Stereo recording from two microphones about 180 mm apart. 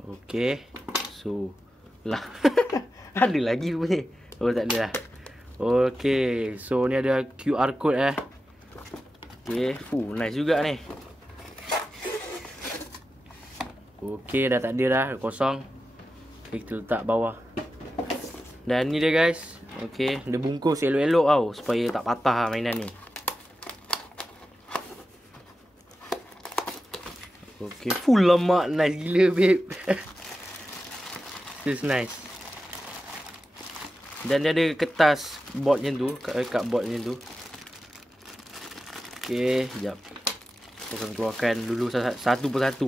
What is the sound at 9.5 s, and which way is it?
Speech, centre (ahead or behind).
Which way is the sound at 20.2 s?
20° right (ahead or behind).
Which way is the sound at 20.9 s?
5° right (ahead or behind).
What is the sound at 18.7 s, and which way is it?
Speech, centre (ahead or behind).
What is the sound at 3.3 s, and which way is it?
Speech, centre (ahead or behind).